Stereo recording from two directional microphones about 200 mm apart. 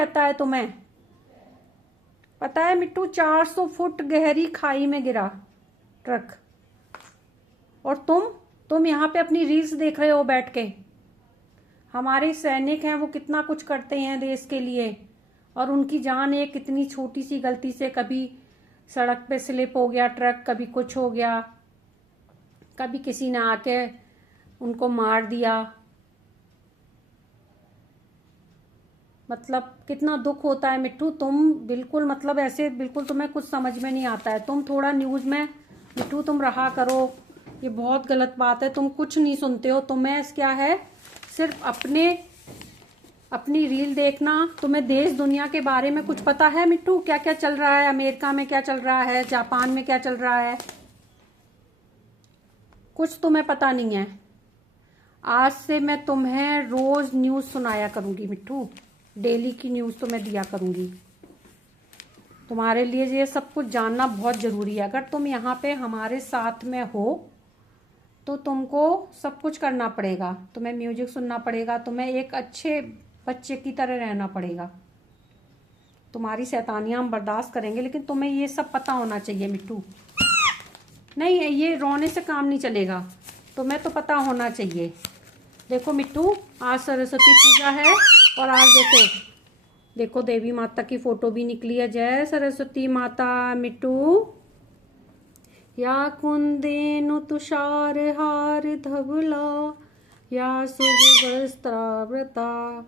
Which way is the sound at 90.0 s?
Centre (ahead or behind).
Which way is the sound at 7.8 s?
5° right (ahead or behind).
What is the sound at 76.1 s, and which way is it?
Speech, centre (ahead or behind).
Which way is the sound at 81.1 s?
Centre (ahead or behind).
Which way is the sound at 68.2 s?
Centre (ahead or behind).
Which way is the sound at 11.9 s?
10° right (ahead or behind).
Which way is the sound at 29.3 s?
15° right (ahead or behind).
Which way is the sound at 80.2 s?
10° right (ahead or behind).